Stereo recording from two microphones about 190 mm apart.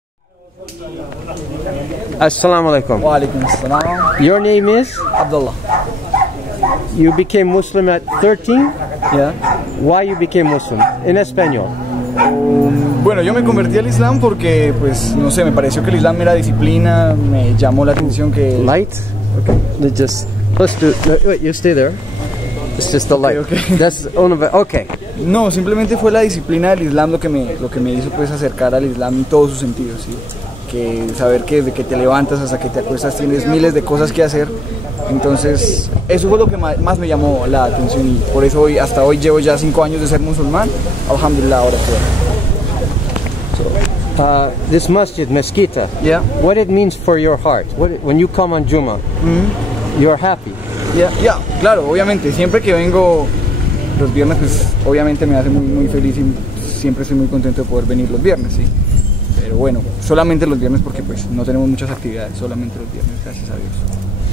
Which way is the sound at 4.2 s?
30° left (ahead or behind).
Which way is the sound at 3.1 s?
Centre (ahead or behind).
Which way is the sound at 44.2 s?
30° left (ahead or behind).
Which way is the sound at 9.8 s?
35° left (ahead or behind).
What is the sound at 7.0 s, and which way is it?
Speech, 35° left (ahead or behind).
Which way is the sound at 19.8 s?
15° right (ahead or behind).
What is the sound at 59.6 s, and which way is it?
Speech, centre (ahead or behind).